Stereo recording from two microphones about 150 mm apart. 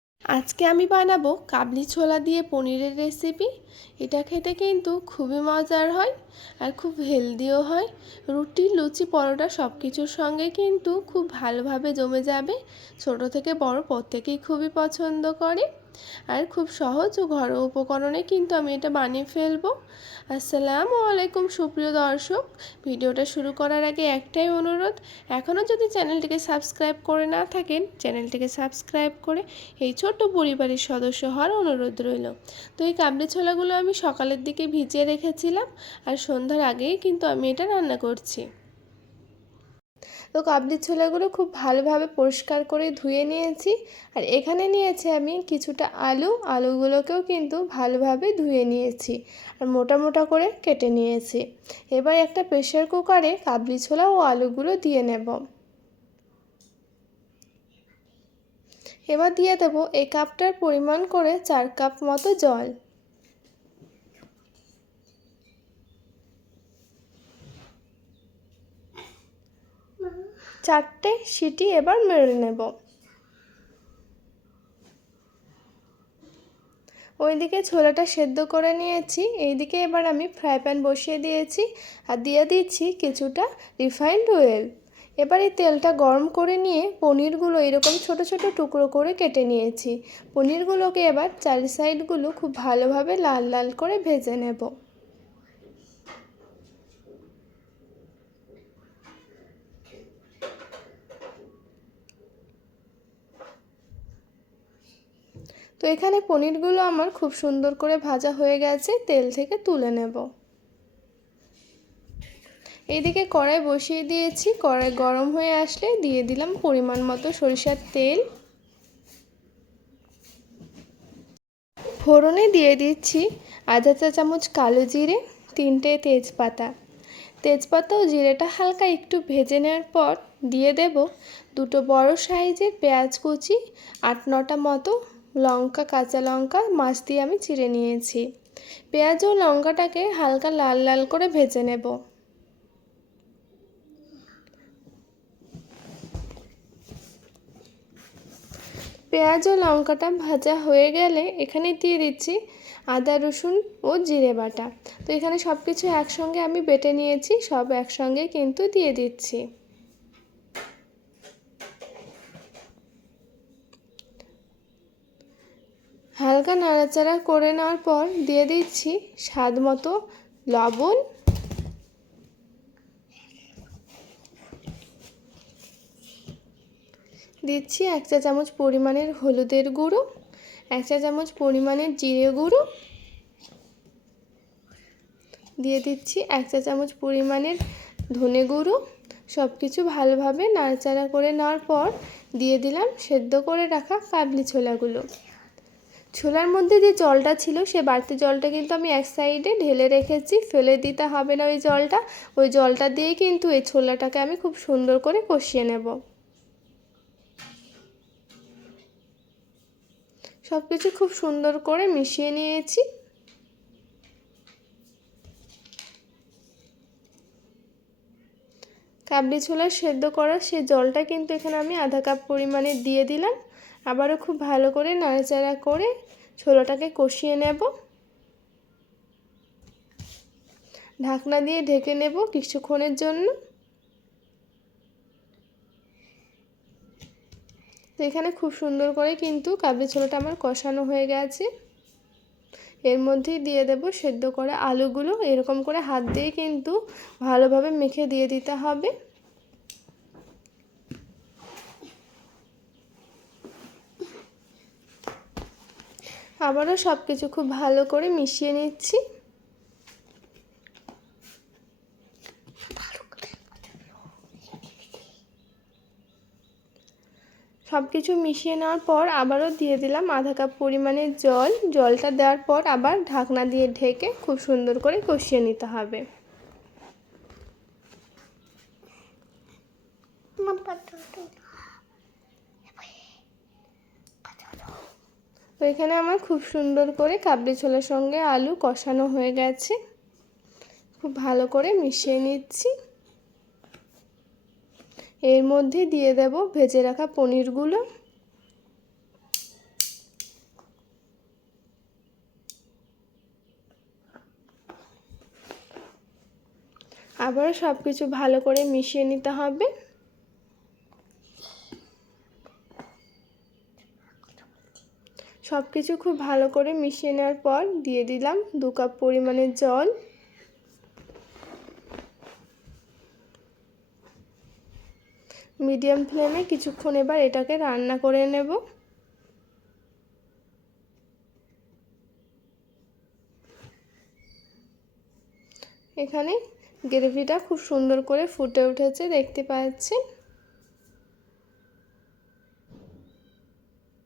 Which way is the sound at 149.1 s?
20° left (ahead or behind).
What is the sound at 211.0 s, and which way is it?
Speech, 15° left (ahead or behind).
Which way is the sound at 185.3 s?
20° left (ahead or behind).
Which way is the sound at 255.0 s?
25° left (ahead or behind).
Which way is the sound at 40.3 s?
20° left (ahead or behind).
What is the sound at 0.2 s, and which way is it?
Speech, 60° left (ahead or behind).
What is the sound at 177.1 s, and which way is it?
A woman's voice, 25° left (ahead or behind).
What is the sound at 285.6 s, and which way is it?
A woman's voice, 20° left (ahead or behind).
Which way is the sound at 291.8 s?
20° left (ahead or behind).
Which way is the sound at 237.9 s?
20° left (ahead or behind).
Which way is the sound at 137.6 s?
30° left (ahead or behind).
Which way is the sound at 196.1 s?
20° left (ahead or behind).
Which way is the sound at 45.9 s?
25° left (ahead or behind).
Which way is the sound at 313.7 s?
10° right (ahead or behind).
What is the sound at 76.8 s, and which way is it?
A woman's voice, 20° left (ahead or behind).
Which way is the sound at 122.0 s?
45° left (ahead or behind).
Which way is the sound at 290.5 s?
15° left (ahead or behind).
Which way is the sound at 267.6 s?
15° left (ahead or behind).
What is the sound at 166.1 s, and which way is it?
A woman's voice, 30° left (ahead or behind).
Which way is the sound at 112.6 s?
30° left (ahead or behind).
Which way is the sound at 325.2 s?
20° left (ahead or behind).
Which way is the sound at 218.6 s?
25° left (ahead or behind).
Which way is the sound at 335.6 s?
20° left (ahead or behind).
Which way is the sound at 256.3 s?
20° left (ahead or behind).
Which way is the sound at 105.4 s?
30° left (ahead or behind).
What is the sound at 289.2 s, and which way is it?
A woman's voice, 30° left (ahead or behind).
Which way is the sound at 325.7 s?
15° left (ahead or behind).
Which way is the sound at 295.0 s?
20° left (ahead or behind).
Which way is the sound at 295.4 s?
15° left (ahead or behind).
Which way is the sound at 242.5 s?
20° left (ahead or behind).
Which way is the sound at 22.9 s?
30° left (ahead or behind).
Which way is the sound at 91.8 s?
25° left (ahead or behind).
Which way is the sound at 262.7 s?
30° right (ahead or behind).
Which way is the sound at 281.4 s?
10° right (ahead or behind).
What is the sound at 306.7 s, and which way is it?
Speech, 15° left (ahead or behind).